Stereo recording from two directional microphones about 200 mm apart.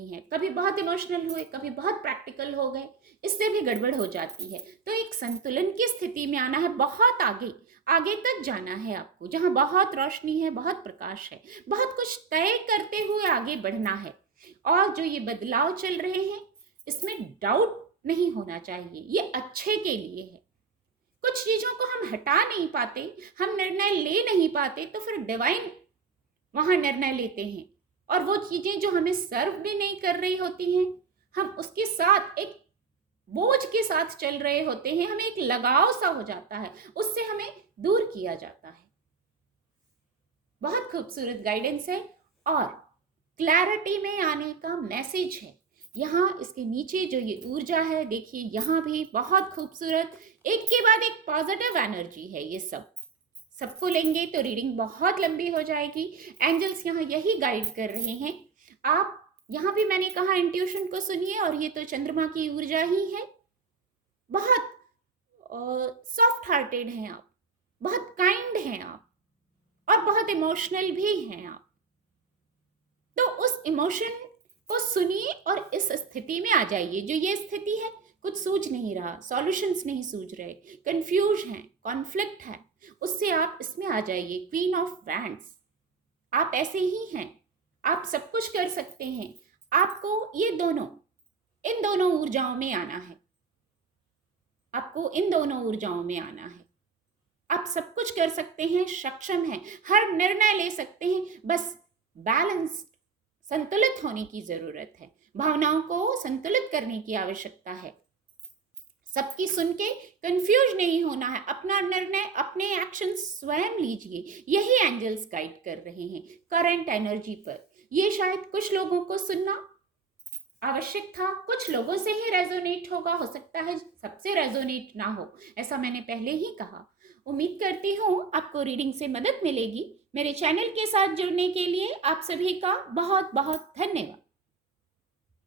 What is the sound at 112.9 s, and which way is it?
A woman's voice, 40° right (ahead or behind).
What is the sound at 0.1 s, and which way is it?
A woman's voice, 45° right (ahead or behind).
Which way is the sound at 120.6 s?
45° right (ahead or behind).